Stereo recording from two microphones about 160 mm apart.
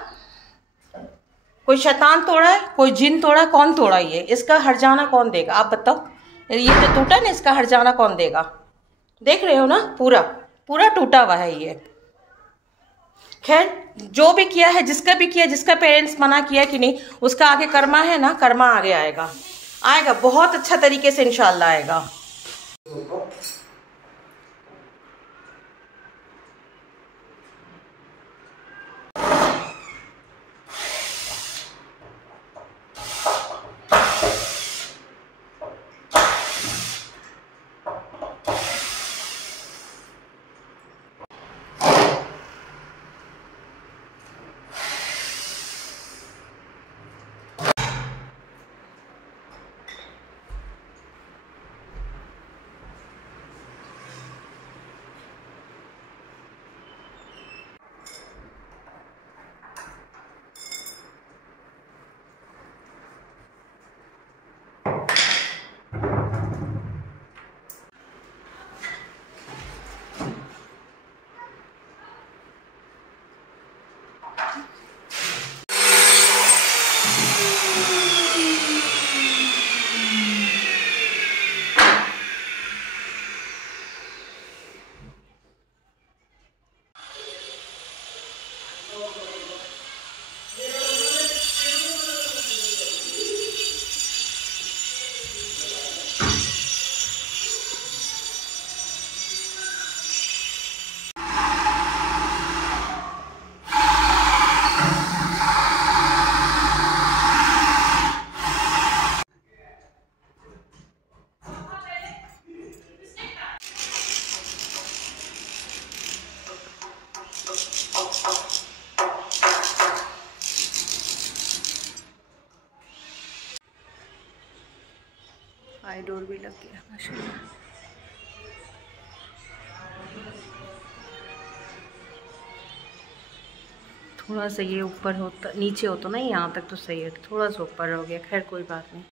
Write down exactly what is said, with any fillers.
कोई शैतान तोड़ा है, कोई जिन तोड़ा है? कौन तोड़ा ये? इसका हर्जाना कौन देगा? आप बताओ। ये तो टूटा ना, इसका हर्जाना कौन देगा? देख रहे हो ना, पूरा पूरा टूटा हुआ है ये। खैर, जो भी किया है, जिसका भी किया, जिसका पेरेंट्स मना किया कि नहीं, उसका आगे कर्मा है ना, कर्मा आगे आएगा, आएगा बहुत अच्छा तरीके से इंशाल्लाह आएगा। आई डोर भी लग गया माशाल्लाह। थोड़ा सा ये ऊपर होता, नीचे होता ना यहाँ तक तो सही है, थोड़ा सा ऊपर हो गया। खैर कोई बात नहीं।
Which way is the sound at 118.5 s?
55° left (ahead or behind).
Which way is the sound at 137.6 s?
10° right (ahead or behind).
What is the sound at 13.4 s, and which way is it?
A woman's voice, 5° left (ahead or behind).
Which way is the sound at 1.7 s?
5° left (ahead or behind).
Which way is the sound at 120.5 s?
60° left (ahead or behind).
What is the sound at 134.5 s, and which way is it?
Speech, 5° left (ahead or behind).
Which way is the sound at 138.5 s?
15° right (ahead or behind).